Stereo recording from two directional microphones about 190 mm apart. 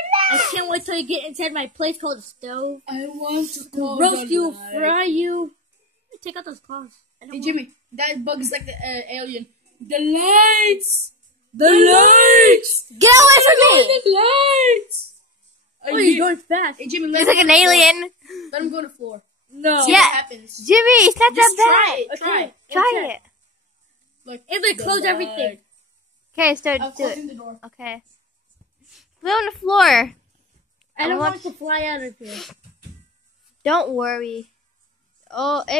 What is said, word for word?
I can't wait till you get inside my place called a stove. I want to go roast you, light. fry you. Take out those claws. Hey Jimmy, that bug is like the uh, alien. The lights! The, the lights! lights! Get away from me! The lights! Oh, he's going fast. Hey Jimmy, let he's like an alien. Floor. Let him go to the floor. No. See yeah. what happens. Jimmy, it's not Just that bad. Try it. Try okay. it. Try it. Look, if they close everything. Okay, so I'll do it. The door. Okay. Lay on the floor. I, I don't want, want to fly out of here. Don't worry. Oh, it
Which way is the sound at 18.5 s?
40° right (ahead or behind).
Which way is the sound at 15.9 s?
45° right (ahead or behind).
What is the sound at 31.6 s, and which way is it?
A woman's voice, 40° right (ahead or behind).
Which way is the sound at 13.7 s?
30° right (ahead or behind).